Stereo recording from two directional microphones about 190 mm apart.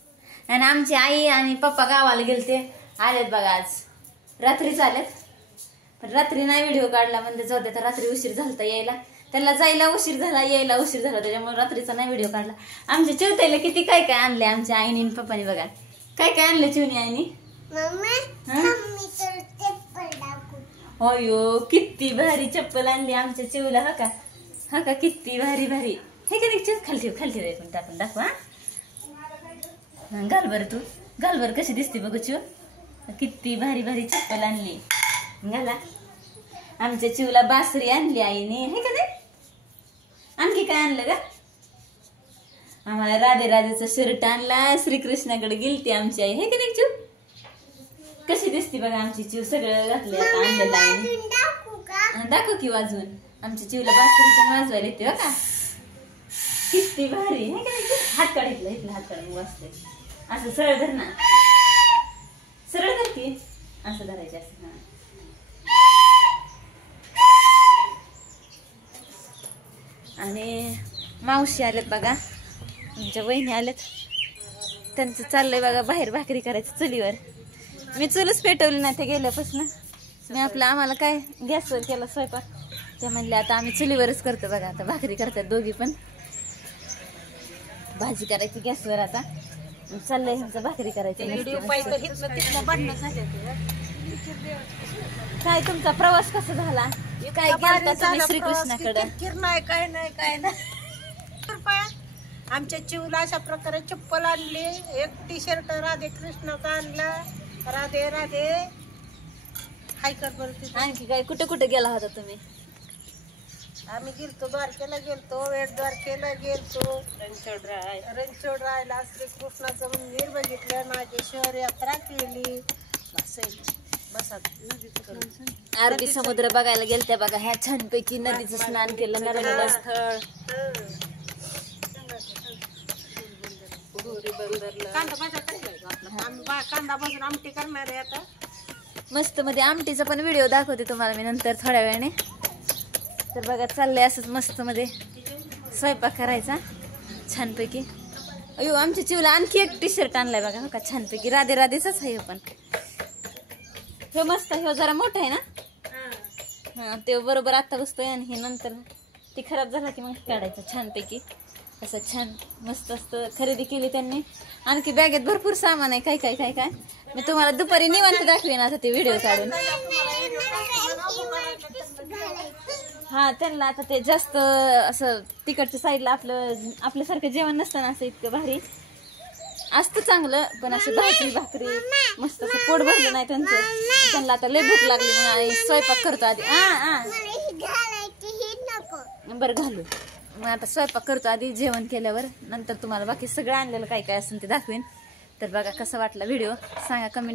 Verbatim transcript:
आणि आमची आई आणि पप्पा गावाला गेलते, आलेत बघा आज रात्रीच आलेत. पण रात्री नाही व्हिडिओ काढला म्हणजे जाऊ दे, तर रात्री उशीर झाला यायला, त्याला जायला उशीर झाला यायला उशीर झाला, त्याच्यामुळे रात्रीचा नाही व्हिडिओ काढला. आमच्या चिवताईला किती काय काय आणले आमच्या आईने पप्पाने, बघा काय काय आणले चिवणी आईने. अयो किती भारी चप्पल आणली आमच्या चिवला, हा का हा का किती भारी भारी. हे का नाही खाली ठेव खाली ठेव पण टाकून दाखवा. घाल बरं तू घाल बरं कशी दिसते बघ चिव, किती भारी भारी चप्पल आणली. घाला. आमच्या चिवला बासरी आणली आईने, हे का नाही. आणखी काय आणलं का. आम्हाला राधे राधेचा शर्ट आणला, श्रीकृष्णाकडे गेलती आमची आई, हे का नाही चिव. कशी दिसते बघा आमची चिव, सगळं घातलं आता आणलेलं आईने. दाखव की वाजवून. आमच्या चिवला बासरी पण वाजवायला येते बघा, किती भारी. हे का नाही. हात काढ इथला इथला हात काढ वाजते. असं सरळ धर ना, सरळ धर की, असं धरायचे असं. आणि मावशी आलेत बघा, आमच्या वहिनी आलेत, त्यांचं चाललंय बघा बाहेर भाकरी करायचं चुलीवर. मी चुलच पेटवली नाही ते गेल्यापासून. मी आपलं आम्हाला काय गॅसवर केला स्वयंपाक, त्या म्हणले आता आम्ही चुलीवरच करतो बघा. आता भाकरी करतात दोघी पण, भाजी करायची गॅसवर. आता चाललंय ह्यांचं भाकरी करायची. काय तुमचा प्रवास कसा झाला, काय गेलता श्रीकृष्णाकडे. नाही काय नाही काय नाही. आमच्या चिवला अशा प्रकारे चप्पल आणली, एक टी शर्ट राधे कृष्णाचा आणला. राधे राधे हाय कर बरं. आणखी काय कुठे कुठे गेला होता तुम्ही. आम्ही गेलतो द्वारकेला गेलतो, वेट द्वारकेला गेलतो, रणछोड राय रणछोड रायला श्रीकृष्णाचं मंदिर बघितलं, नागेश्वर यात्रा केली. बस बस अरबी समुद्र बघायला गेलत्या बघा. ह्या छानपैकी नदीचं स्नान केलं, नर्मदा स्थळ. कांदा भाजून आमटी करणार आहे आता मस्त मध्ये. आमटीचा पण व्हिडिओ दाखवते तुम्हाला मी नंतर थोड्या वेळाने. तर बघा चाललंय असंच मस्त मध्ये स्वयंपाक करायचा छानपैकी. अयो आमच्या चिवला आणखी एक टी शर्ट आणलाय बघा का छानपैकी, राधे राधेचाच आहे पण. हे मस्त आहे, जरा मोठा आहे ना. हा ते बरोबर आता बसतोय, आणि हे नंतर ती खराब झाला की मग काढायचं छानपैकी. असं छान मस्त असतं. खरेदी केली त्यांनी. आणखी बॅगेत भरपूर सामान आहे, काय काय काय काय मी तुम्हाला दुपारी निवांत दाखवेन आता ते व्हिडिओ काढून. हा त्यांना आता ते जास्त असं तिकडच्या साईडला आपलं आपल्यासारखं जेवण नसतं ना, असं इतकं भारी असतं चांगलं, पण अशी भाजी भाकरी मस्त असं पोट भरलं नाही त्यांचं. त्यांना आता लय भूक लागली म्हणून स्वयंपाक करतो आधी. हा बरं घालू मग आता स्वयंपाक करतो आधी, जेवण केल्यावर नंतर तुम्हाला बाकी सगळं आणलेलं काय काय असेल ते दाखवेन. तर बघा कसा वाटला व्हिडिओ सांगा कमेंट.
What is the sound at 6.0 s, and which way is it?
A woman's voice, 20° right (ahead or behind).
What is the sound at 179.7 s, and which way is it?
A woman's voice, 25° right (ahead or behind).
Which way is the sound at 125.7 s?
25° right (ahead or behind).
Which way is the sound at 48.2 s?
20° right (ahead or behind).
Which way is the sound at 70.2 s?
5° right (ahead or behind).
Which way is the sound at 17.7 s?
15° left (ahead or behind).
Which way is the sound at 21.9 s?
25° right (ahead or behind).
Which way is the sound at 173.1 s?
30° right (ahead or behind).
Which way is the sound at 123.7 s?
10° left (ahead or behind).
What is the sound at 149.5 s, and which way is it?
A woman's voice, 5° right (ahead or behind).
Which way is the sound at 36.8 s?
15° right (ahead or behind).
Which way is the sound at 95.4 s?
20° right (ahead or behind).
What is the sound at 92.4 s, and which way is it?
Speech, 40° left (ahead or behind).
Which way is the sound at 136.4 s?
5° right (ahead or behind).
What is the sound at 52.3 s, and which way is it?
A woman's voice, 20° right (ahead or behind).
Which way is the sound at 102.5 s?
5° right (ahead or behind).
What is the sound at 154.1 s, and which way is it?
A woman's voice, 25° right (ahead or behind).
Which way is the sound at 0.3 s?
10° right (ahead or behind).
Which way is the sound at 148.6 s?
20° right (ahead or behind).